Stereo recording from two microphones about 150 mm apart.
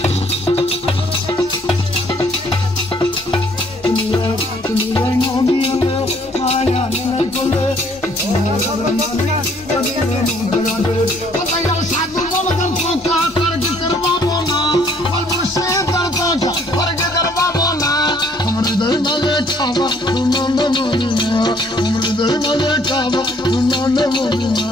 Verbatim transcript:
Kaaba,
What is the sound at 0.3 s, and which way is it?
Music, 40° left (ahead or behind).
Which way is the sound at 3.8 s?
35° left (ahead or behind).